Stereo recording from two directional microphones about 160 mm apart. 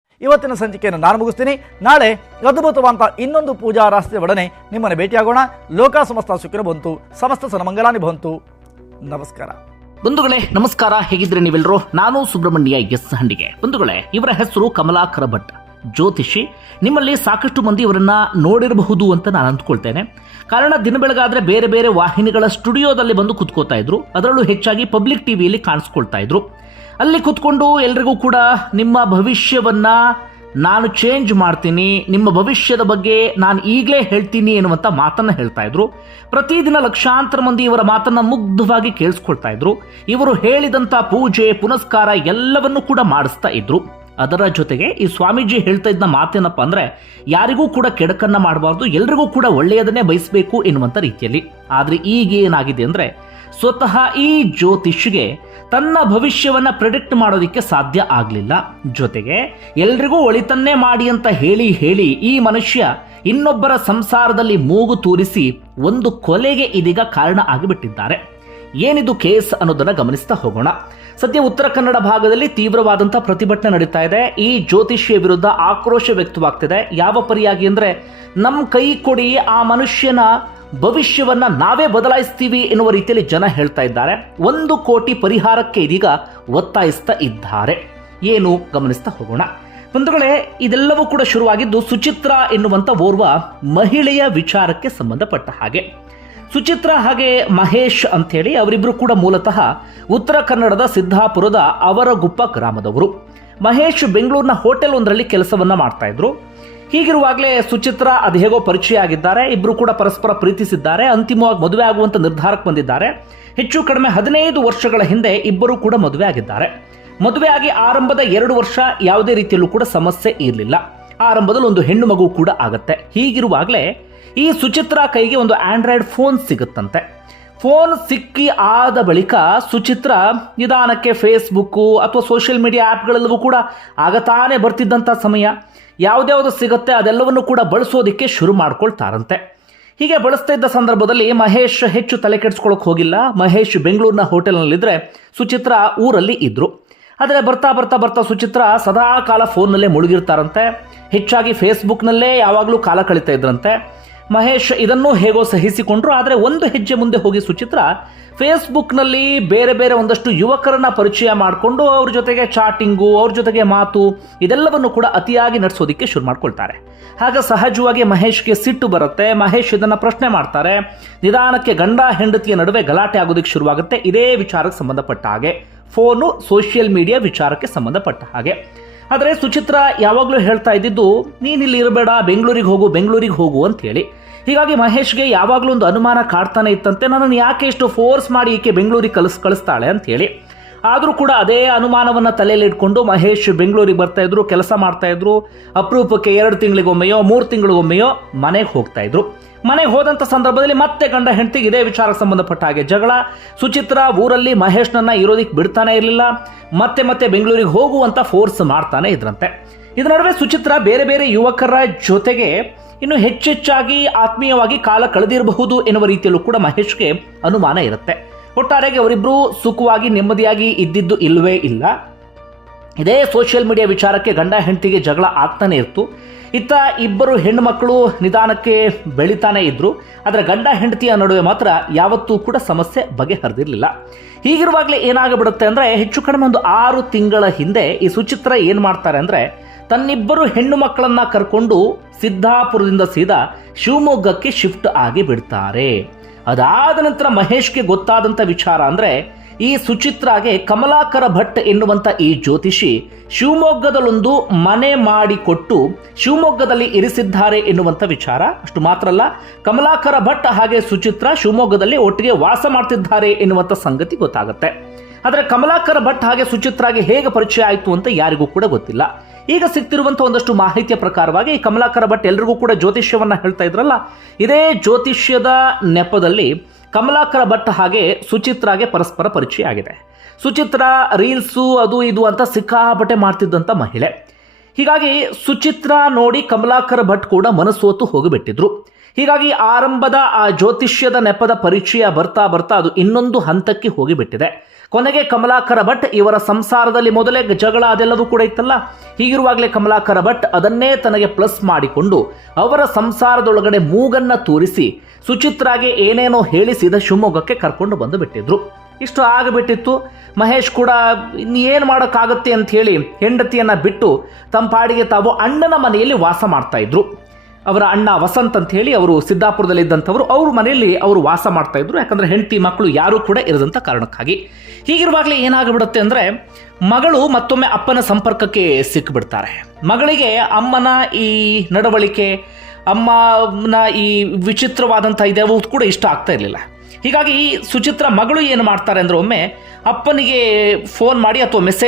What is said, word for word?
ಇವತ್ತಿನ ಸಂಚಿಕೆಯನ್ನು ನಾನು ಮುಗಿಸ್ತೀನಿ. ನಾಳೆ ಅದ್ಭುತವಂತ ಇನ್ನೊಂದು ಪೂಜಾ ರಹಸ್ಯ ಒಡನೆ ನಿಮ್ಮನ್ನು ಭೇಟಿಯಾಗೋಣ. ಲೋಕ ಸಮಸ್ತ ಸುಖಿನೋ ಭವಂತು, ಸಮಸ್ತ ಸನ್ಮಂಗಲಾನಿ ಭವಂತು. ನಮಸ್ಕಾರ ಬಂಧುಗಳೇ, ನಮಸ್ಕಾರ. ಹೇಗಿದ್ರೆ ನೀವೆಲ್ಲರೂ? ನಾನು ಸುಬ್ರಹ್ಮಣ್ಯ ಎಸ್ ಹಂಡಿಗೆ. ಬಂಧುಗಳೇ, ಇವರ ಹೆಸರು ಕಮಲಾಕರ ಭಟ್, ಜ್ಯೋತಿಷಿ. ನಿಮ್ಮಲ್ಲಿ ಸಾಕಷ್ಟು ಮಂದಿ ಇವರನ್ನ ನೋಡಿರಬಹುದು ಅಂತ ನಾನು ಅಂದ್ಕೊಳ್ತೇನೆ. ಕಾರಣ ದಿನ ಬೆಳಗಾದ್ರೆ ಬೇರೆ ಬೇರೆ ವಾಹಿನಿಗಳ ಸ್ಟುಡಿಯೋದಲ್ಲಿ ಬಂದು ಕುತ್ಕೋತಾ ಇದ್ರು. ಅದರಲ್ಲೂ ಹೆಚ್ಚಾಗಿ ಪಬ್ಲಿಕ್ ಟಿವಿಯಲ್ಲಿ ಕಾಣಿಸ್ಕೊಳ್ತಾ ಇದ್ರು. ಅಲ್ಲಿ ಕುತ್ಕೊಂಡು ಎಲ್ರಿಗೂ ಕೂಡ ನಿಮ್ಮ ಭವಿಷ್ಯವನ್ನ ನಾನು ಚೇಂಜ್ ಮಾಡ್ತೀನಿ, ನಿಮ್ಮ ಭವಿಷ್ಯದ ಬಗ್ಗೆ ನಾನು ಈಗಲೇ ಹೇಳ್ತೀನಿ ಎನ್ನುವಂಥ ಮಾತನ್ನು ಹೇಳ್ತಾ ಇದ್ರು. ಪ್ರತಿದಿನ ಲಕ್ಷಾಂತರ ಮಂದಿ ಇವರ ಮಾತನ್ನು ಮುಗ್ಧವಾಗಿ ಕೇಳಿಸ್ಕೊಳ್ತಾ ಇದ್ರು. ಇವರು ಹೇಳಿದಂಥ ಪೂಜೆ ಪುನಸ್ಕಾರ ಎಲ್ಲವನ್ನೂ ಕೂಡ ಮಾಡಿಸ್ತಾ ಇದ್ರು. ಅದರ ಜೊತೆಗೆ ಈ ಸ್ವಾಮೀಜಿ ಹೇಳ್ತಾ ಇದ್ದ ಮಾತೇನಪ್ಪ ಅಂದ್ರೆ, ಯಾರಿಗೂ ಕೂಡ ಕೆಡಕನ್ನ ಮಾಡಬಾರ್ದು, ಎಲ್ರಿಗೂ ಕೂಡ ಒಳ್ಳೆಯದನ್ನೇ ಬಯಸಬೇಕು ಎನ್ನುವಂಥ ರೀತಿಯಲ್ಲಿ. ಆದರೆ ಈಗ ಏನಾಗಿದೆ ಅಂದ್ರೆ, ಸ್ವತಃ ಈ ಜ್ಯೋತಿಷಿಗೆ ತನ್ನ ಭವಿಷ್ಯವನ್ನ ಪ್ರೆಡಿಕ್ಟ್ ಮಾಡೋದಕ್ಕೆ ಸಾಧ್ಯ ಆಗಲಿಲ್ಲ. ಜೊತೆಗೆ ಎಲ್ರಿಗೂ ಒಳಿತನ್ನೇ ಮಾಡಿ ಅಂತ ಹೇಳಿ ಹೇಳಿ ಈ ಮನುಷ್ಯ ಇನ್ನೊಬ್ಬರ ಸಂಸಾರದಲ್ಲಿ ಮೂಗು ತೂರಿಸಿ ಒಂದು ಕೊಲೆಗೆ ಇದೀಗ ಕಾರಣ ಆಗಿಬಿಟ್ಟಿದ್ದಾರೆ. ಏನಿದು ಕೇಸ್ ಅನ್ನೋದನ್ನ ಗಮನಿಸ್ತಾ ಹೋಗೋಣ. ಸದ್ಯ ಉತ್ತರ ಕನ್ನಡ ಭಾಗದಲ್ಲಿ ತೀವ್ರವಾದಂತಹ ಪ್ರತಿಭಟನೆ ನಡೀತಾ ಇದೆ. ಈ ಜ್ಯೋತಿಷಿಯ ವಿರುದ್ಧ ಆಕ್ರೋಶ ವ್ಯಕ್ತವಾಗ್ತಿದೆ. ಯಾವ ಪರಿಯಾಗಿ ಅಂದ್ರೆ, ನಮ್ಮ ಕೈ ಕೊಡಿ, ಆ ಮನುಷ್ಯನ ಭವಿಷ್ಯವನ್ನ ನಾವೇ ಬದಲಾಯಿಸ್ತೀವಿ ಎನ್ನುವ ರೀತಿಯಲ್ಲಿ ಜನ ಹೇಳ್ತಾ ಇದ್ದಾರೆ. ಒಂದು ಕೋಟಿ ಪರಿಹಾರಕ್ಕೆ ಇದೀಗ ಒತ್ತಾಯಿಸ್ತಾ ಇದ್ದಾರೆ. ಏನು ಗಮನಿಸ್ತಾ ಹೋಗೋಣ. ಬಂಧುಗಳೇ, ಇದೆಲ್ಲವೂ ಕೂಡ ಶುರುವಾಗಿದ್ದು ಸುಚಿತ್ರಾ ಎನ್ನುವಂತ ಓರ್ವ ಮಹಿಳೆಯ ವಿಚಾರಕ್ಕೆ ಸಂಬಂಧಪಟ್ಟ ಹಾಗೆ. ಸುಚಿತ್ರಾ ಹಾಗೆ ಮಹೇಶ್ ಅಂಥೇಳಿ ಅವರಿಬ್ಬರು ಕೂಡ ಮೂಲತಃ ಉತ್ತರ ಕನ್ನಡದ ಸಿದ್ದಾಪುರದ ಅವರಗುಪ್ಪ ಗ್ರಾಮದವರು. ಮಹೇಶ್ ಬೆಂಗಳೂರಿನ ಹೋಟೆಲ್ ಒಂದರಲ್ಲಿ ಕೆಲಸವನ್ನ ಮಾಡ್ತಾ ಇದ್ರು. ಹೀಗಿರುವಾಗಲೇ ಸುಚಿತ್ರಾ ಅದು ಹೇಗೋ ಪರಿಚಯ ಆಗಿದ್ದಾರೆ. ಇಬ್ರು ಕೂಡ ಪರಸ್ಪರ ಪ್ರೀತಿಸಿದ್ದಾರೆ. ಅಂತಿಮವಾಗಿ ಮದುವೆ ಆಗುವಂತ ನಿರ್ಧಾರಕ್ಕೆ ಬಂದಿದ್ದಾರೆ. ಹೆಚ್ಚು ಕಡಿಮೆ ಹದಿನೈದು ವರ್ಷಗಳ ಹಿಂದೆ ಇಬ್ಬರು ಕೂಡ ಮದುವೆ ಆಗಿದ್ದಾರೆ. ಮದುವೆ ಆಗಿ ಆರಂಭದ ಎರಡು ವರ್ಷ ಯಾವುದೇ ರೀತಿಯಲ್ಲೂ ಕೂಡ ಸಮಸ್ಯೆ ಇರಲಿಲ್ಲ. ಆರಂಭದಲ್ಲಿ ಒಂದು ಹೆಣ್ಣು ಮಗು ಕೂಡ ಆಗತ್ತೆ. ಹೀಗಿರುವಾಗಲೇ ಈ ಸುಚಿತ್ರಾ ಕೈಗೆ ಒಂದು ಆಂಡ್ರಾಯ್ಡ್ ಫೋನ್ ಸಿಗುತ್ತಂತೆ. ಫೋನ್ ಸಿಕ್ಕಿ ಆದ ಬಳಿಕ ಸುಚಿತ್ರಾ ನಿಧಾನಕ್ಕೆ ಫೇಸ್ಬುಕ್ಕು ಅಥವಾ ಸೋಷಿಯಲ್ ಮೀಡಿಯಾ ಆ್ಯಪ್ಗಳೆಲ್ಲವೂ ಕೂಡ ಆಗತಾನೆ ಬರ್ತಿದ್ದಂಥ ಸಮಯ. ಯಾವುದ್ಯಾವುದು ಸಿಗುತ್ತೆ ಅದೆಲ್ಲವನ್ನು ಕೂಡ ಬಳಸೋದಕ್ಕೆ ಶುರು ಮಾಡ್ಕೊಳ್ತಾರಂತೆ. ಹೀಗೆ ಬಳಸ್ತಾ ಇದ್ದ ಸಂದರ್ಭದಲ್ಲಿ ಮಹೇಶ್ ಹೆಚ್ಚು ತಲೆ ಕೆಡಿಸ್ಕೊಳ್ಳೋಕೆ ಹೋಗಿಲ್ಲ. ಮಹೇಶ್ ಬೆಂಗಳೂರಿನ ಹೋಟೆಲ್ನಲ್ಲಿದ್ದರೆ ಸುಚಿತ್ರಾ ಊರಲ್ಲಿ ಇದ್ರು. ಆದರೆ ಬರ್ತಾ ಬರ್ತಾ ಬರ್ತಾ ಸುಚಿತ್ರಾ ಸದಾ ಕಾಲ ಫೋನ್ನಲ್ಲೇ ಮುಳುಗಿರ್ತಾರಂತೆ. ಹೆಚ್ಚಾಗಿ ಫೇಸ್ಬುಕ್ನಲ್ಲೇ ಯಾವಾಗಲೂ ಕಾಲ ಕಳೀತಾ ಇದ್ರಂತೆ. ಮಹೇಶ್ ಇದನ್ನು ಹೇಗೋ ಸಹಿಸಿಕೊಂಡ್ರು. ಆದರೆ ಒಂದು ಹೆಜ್ಜೆ ಮುಂದೆ ಹೋಗಿ ಸುಚಿತ್ರಾ ಫೇಸ್ಬುಕ್ನಲ್ಲಿ ಬೇರೆ ಬೇರೆ ಒಂದಷ್ಟು ಯುವಕರನ್ನ ಪರಿಚಯ ಮಾಡಿಕೊಂಡು ಅವ್ರ ಜೊತೆಗೆ ಚಾಟಿಂಗು, ಅವ್ರ ಜೊತೆಗೆ ಮಾತು, ಇದೆಲ್ಲವನ್ನು ಕೂಡ ಅತಿಯಾಗಿ ನಡೆಸೋದಕ್ಕೆ ಶುರು ಮಾಡ್ಕೊಳ್ತಾರೆ. ಹಾಗೆ ಸಹಜವಾಗಿ ಮಹೇಶ್ಗೆ ಸಿಟ್ಟು ಬರುತ್ತೆ. ಮಹೇಶ್ ಇದನ್ನು ಪ್ರಶ್ನೆ ಮಾಡ್ತಾರೆ. ನಿಧಾನಕ್ಕೆ ಗಂಡ ಹೆಂಡತಿಯ ನಡುವೆ ಗಲಾಟೆ ಆಗೋದಕ್ಕೆ ಶುರುವಾಗುತ್ತೆ. ಇದೇ ವಿಚಾರಕ್ಕೆ ಸಂಬಂಧಪಟ್ಟ ಹಾಗೆ, ಫೋನು ಸೋಷಿಯಲ್ ಮೀಡಿಯಾ ವಿಚಾರಕ್ಕೆ ಸಂಬಂಧಪಟ್ಟ ಹಾಗೆ. ಆದರೆ ಸುಚಿತ್ರಾ ಯಾವಾಗಲೂ ಹೇಳ್ತಾ ಇದ್ದಿದ್ದು ನೀನಿಲ್ಲಿ ಇರಬೇಡ, ಬೆಂಗಳೂರಿಗೆ ಹೋಗು ಬೆಂಗಳೂರಿಗೆ ಹೋಗು ಅಂತೇಳಿ. ಹೀಗಾಗಿ ಮಹೇಶ್ಗೆ ಯಾವಾಗಲೂ ಒಂದು ಅನುಮಾನ ಕಾಡ್ತಾನೆ ಇತ್ತಂತೆ, ನನ್ನನ್ನು ಯಾಕೆ ಇಷ್ಟು ಫೋರ್ಸ್ ಮಾಡಿ ಈಕೆ ಬೆಂಗಳೂರಿಗೆ ಕಳಿಸ್ ಕಳಿಸ್ತಾಳೆ ಅಂಥೇಳಿ. ಆದರೂ ಕೂಡ ಅದೇ ಅನುಮಾನವನ್ನು ತಲೆಯಲ್ಲಿ ಇಟ್ಕೊಂಡು ಮಹೇಶ್ ಬೆಂಗಳೂರಿಗೆ ಬರ್ತಾ ಇದ್ರು, ಕೆಲಸ ಮಾಡ್ತಾ ಇದ್ರು. ಅಪರೂಪಕ್ಕೆ ಎರಡು ತಿಂಗಳಿಗೊಮ್ಮೆಯೋ ಮೂರು ತಿಂಗಳಿಗೊಮ್ಮೆಯೋ ಮನೆಗೆ ಹೋಗ್ತಾ ಇದ್ರು. ಮನೆಗೆ ಹೋದಂಥ ಸಂದರ್ಭದಲ್ಲಿ ಮತ್ತೆ ಗಂಡ ಹೆಂಡತಿಗೆ ಇದೇ ವಿಚಾರಕ್ಕೆ ಸಂಬಂಧಪಟ್ಟ ಹಾಗೆ ಜಗಳ. ಸುಚಿತ್ರಾ ಊರಲ್ಲಿ ಮಹೇಶ್ನನ್ನ ಇರೋದಕ್ಕೆ ಬಿಡ್ತಾನೆ ಇರಲಿಲ್ಲ, ಮತ್ತೆ ಮತ್ತೆ ಬೆಂಗಳೂರಿಗೆ ಹೋಗುವಂತ ಫೋರ್ಸ್ ಮಾಡ್ತಾನೆ ಇದ್ರಂತೆ. ಇದರ ನಡುವೆ ಸುಚಿತ್ರಾ ಬೇರೆ ಬೇರೆ ಯುವಕರ ಜೊತೆಗೆ ಇನ್ನು ಹೆಚ್ಚೆಚ್ಚಾಗಿ ಆತ್ಮೀಯವಾಗಿ ಕಾಲ ಕಳೆದಿರಬಹುದು ಎನ್ನುವ ರೀತಿಯಲ್ಲೂ ಕೂಡ ಮಹೇಶ್ಗೆ ಅನುಮಾನ ಇರುತ್ತೆ. ಒಟ್ಟಾರೆಯಾಗಿ ಅವರಿಬ್ಬರು ಸುಖವಾಗಿ ನೆಮ್ಮದಿಯಾಗಿ ಇದ್ದಿದ್ದು ಇಲ್ಲವೇ ಇಲ್ಲ. ಇದೇ ಸೋಷಿಯಲ್ ಮೀಡಿಯಾ ವಿಚಾರಕ್ಕೆ ಗಂಡ ಹೆಂಡತಿಗೆ ಜಗಳ ಆಗ್ತಾನೆ ಇತ್ತು. ಇತ್ತ ಇಬ್ಬರು ಹೆಣ್ಣು ಮಕ್ಕಳು ನಿಧಾನಕ್ಕೆ ಬೆಳಿತಾನೆ ಇದ್ರು. ಆದರೆ ಗಂಡ ಹೆಂಡತಿಯ ನಡುವೆ ಮಾತ್ರ ಯಾವತ್ತೂ ಕೂಡ ಸಮಸ್ಯೆ ಬಗೆಹರಿದಿರಲಿಲ್ಲ. ಹೀಗಿರುವಾಗಲೇ ಏನಾಗಬಿಡುತ್ತೆ ಅಂದರೆ, ಹೆಚ್ಚು ಕಡಿಮೆ ಒಂದು ಆರು ತಿಂಗಳ ಹಿಂದೆ ಈ ಸುಚಿತ್ರಾ ಏನು ಮಾಡ್ತಾರೆ ಅಂದರೆ, ತನ್ನಿಬ್ಬರು ಹೆಣ್ಣು ಮಕ್ಕಳನ್ನ ಕರ್ಕೊಂಡು ಸಿದ್ದಾಪುರದಿಂದ ಸೀದಾ ಶಿವಮೊಗ್ಗಕ್ಕೆ ಶಿಫ್ಟ್ ಆಗಿ ಬಿಡ್ತಾರೆ. ಅದಾದ ನಂತರ ಮಹೇಶ್ಗೆ ಗೊತ್ತಾದಂಥ ವಿಚಾರ ಅಂದರೆ, ಈ ಸುಚಿತ್ರಾಗೆ ಕಮಲಾಕರ ಭಟ್ ಎನ್ನುವಂಥ ಈ ಜ್ಯೋತಿಷಿ ಶಿವಮೊಗ್ಗದಲ್ಲೊಂದು ಮನೆ ಮಾಡಿಕೊಟ್ಟು ಶಿವಮೊಗ್ಗದಲ್ಲಿ ಇರಿಸಿದ್ದಾರೆ ಎನ್ನುವಂಥ ವಿಚಾರ. ಅಷ್ಟು ಮಾತ್ರ ಅಲ್ಲ, ಕಮಲಾಕರ ಭಟ್ ಹಾಗೆ ಸುಚಿತ್ರಾ ಶಿವಮೊಗ್ಗದಲ್ಲಿ ಒಟ್ಟಿಗೆ ವಾಸ ಮಾಡ್ತಿದ್ದಾರೆ ಎನ್ನುವಂಥ ಸಂಗತಿ ಗೊತ್ತಾಗುತ್ತೆ. ಆದರೆ ಕಮಲಾಕರ ಭಟ್ ಹಾಗೆ ಸುಚಿತ್ರಾಗೆ ಹೇಗೆ ಪರಿಚಯ ಆಯಿತು ಅಂತ ಯಾರಿಗೂ ಕೂಡ ಗೊತ್ತಿಲ್ಲ. ಈಗ ಸಿಗ್ತಿರುವಂಥ ಒಂದಷ್ಟು ಮಾಹಿತಿಯ ಪ್ರಕಾರವಾಗಿ ಕಮಲಾಕರ ಭಟ್ ಎಲ್ರಿಗೂ ಕೂಡ ಜ್ಯೋತಿಷ್ಯವನ್ನ ಹೇಳ್ತಾ ಇದ್ರಲ್ಲ, ಇದೇ ಜ್ಯೋತಿಷ್ಯದ ನೆಪದಲ್ಲಿ ಕಮಲಾಕರ ಭಟ್ ಹಾಗೆ ಸುಚಿತ್ರಾಗೆ ಪರಸ್ಪರ ಪರಿಚಯ ಆಗಿದೆ. ಸುಚಿತ್ರಾ ರೀಲ್ಸು ಅದು ಇದು ಅಂತ ಸಿಕ್ಕಾಪಟ್ಟೆ ಮಾಡ್ತಿದ್ದಂಥ ಮಹಿಳೆ. ಹೀಗಾಗಿ ಸುಚಿತ್ರಾ ನೋಡಿ ಕಮಲಾಕರ ಭಟ್ ಕೂಡ ಮನಸೋತು ಹೋಗಿಬಿಟ್ಟಿದ್ರು. ಹೀಗಾಗಿ ಆರಂಭದ ಆ ಜ್ಯೋತಿಷ್ಯದ ನೆಪದ ಪರಿಚಯ ಬರ್ತಾ ಬರ್ತಾ ಅದು ಇನ್ನೊಂದು ಹಂತಕ್ಕೆ ಹೋಗಿಬಿಟ್ಟಿದೆ. ಕೊನೆಗೆ ಕಮಲಾಕರ ಭಟ್ ಇವರ ಸಂಸಾರದಲ್ಲಿ ಮೊದಲೇ ಜಗಳ ಅದೆಲ್ಲವೂ ಕೂಡ ಇತ್ತಲ್ಲ. ಹೀಗಿರುವಾಗಲೇ ಕಮಲಾಕರ ಭಟ್ ಅದನ್ನೇ ತನಗೆ ಪ್ಲಸ್ ಮಾಡಿಕೊಂಡು ಅವರ ಸಂಸಾರದೊಳಗಡೆ ಮೂಗನ್ನ ತೋರಿಸಿ ಸುಚಿತ್ರಾಗೆ ಏನೇನೋ ಹೇಳಿ ಸೀದಾ ಶಿವಮೊಗ್ಗಕ್ಕೆ ಕರ್ಕೊಂಡು ಬಂದು ಬಿಟ್ಟಿದ್ರು. ಇಷ್ಟು ಆಗಿಬಿಟ್ಟಿತ್ತು. ಮಹೇಶ್ ಕೂಡ ಇನ್ನೇನು ಮಾಡೋಕ್ಕಾಗತ್ತೆ ಅಂತ ಹೇಳಿ ಹೆಂಡತಿಯನ್ನ ಬಿಟ್ಟು ತಮ್ಮ ಪಾಡಿಗೆ ತಾವು ಅಣ್ಣನ ಮನೆಯಲ್ಲಿ ವಾಸ ಮಾಡ್ತಾ ಇದ್ರು. ಅವರ ಅಣ್ಣ ವಸಂತ್ ಅಂತ ಹೇಳಿ ಅವರು ಸಿದ್ದಾಪುರದಲ್ಲಿ ಇದ್ದಂಥವ್ರು, ಅವ್ರ ಮನೆಯಲ್ಲಿ ಅವರು ವಾಸ ಮಾಡ್ತಾ ಇದ್ರು. ಯಾಕಂದ್ರೆ ಹೆಂಡತಿ ಮಕ್ಕಳು ಯಾರೂ ಕೂಡ ಇರದಂಥ ಕಾರಣಕ್ಕಾಗಿ. ಹೀಗಿರುವಾಗಲೇ ಏನಾಗ್ಬಿಡುತ್ತೆ ಅಂದರೆ, ಮಗಳು ಮತ್ತೊಮ್ಮೆ ಅಪ್ಪನ ಸಂಪರ್ಕಕ್ಕೆ ಸಿಕ್ಕಿಬಿಡ್ತಾರೆ. ಮಗಳಿಗೆ ಅಮ್ಮನ ಈ ನಡವಳಿಕೆ, ಅಮ್ಮನ ಈ ವಿಚಿತ್ರವಾದಂಥ ಇದ್ಯಾವು ಕೂಡ ಇಷ್ಟ ಆಗ್ತಾ ಇರಲಿಲ್ಲ. ಹೀಗಾಗಿ ಸುಚಿತ್ರಾ ಮಗಳು ಏನು ಮಾಡ್ತಾರೆ ಅಂದರೆ, ಒಮ್ಮೆ ಅಪ್ಪನಿಗೆ ಫೋನ್ ಮಾಡಿ ಅಥವಾ ಮೆಸೇಜ್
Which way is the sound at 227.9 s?
30° right (ahead or behind).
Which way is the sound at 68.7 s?
35° right (ahead or behind).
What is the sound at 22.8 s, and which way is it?
A man's voice, 30° right (ahead or behind).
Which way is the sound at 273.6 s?
25° right (ahead or behind).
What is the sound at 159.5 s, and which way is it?
A man's voice, 25° right (ahead or behind).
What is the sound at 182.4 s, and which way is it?
Speech, 40° right (ahead or behind).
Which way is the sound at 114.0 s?
35° right (ahead or behind).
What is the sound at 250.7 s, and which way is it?
Speech, 30° right (ahead or behind).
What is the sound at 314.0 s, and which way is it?
A man's voice, 30° right (ahead or behind).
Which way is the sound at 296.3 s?
20° right (ahead or behind).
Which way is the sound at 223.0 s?
30° right (ahead or behind).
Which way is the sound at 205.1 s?
30° right (ahead or behind).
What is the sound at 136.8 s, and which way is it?
Speech, 30° right (ahead or behind).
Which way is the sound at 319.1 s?
30° right (ahead or behind).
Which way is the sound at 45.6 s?
40° right (ahead or behind).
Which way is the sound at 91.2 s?
40° right (ahead or behind).